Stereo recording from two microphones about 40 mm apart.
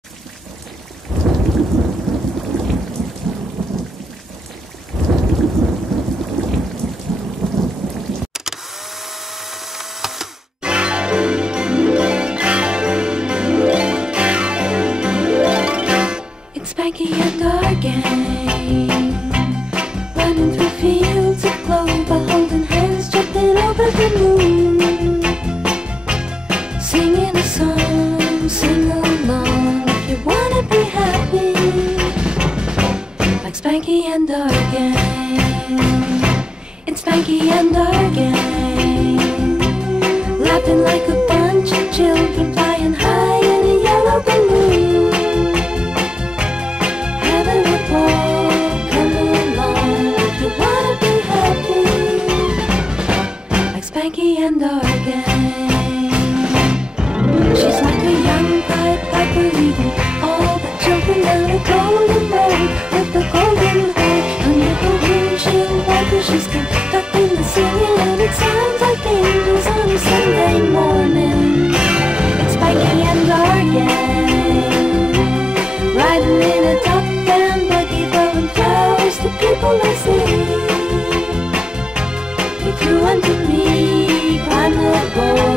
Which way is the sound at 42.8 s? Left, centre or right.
Right.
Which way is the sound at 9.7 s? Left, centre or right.
Centre.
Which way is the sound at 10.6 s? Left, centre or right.
Right.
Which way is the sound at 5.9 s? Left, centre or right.
Centre.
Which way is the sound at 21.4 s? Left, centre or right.
Right.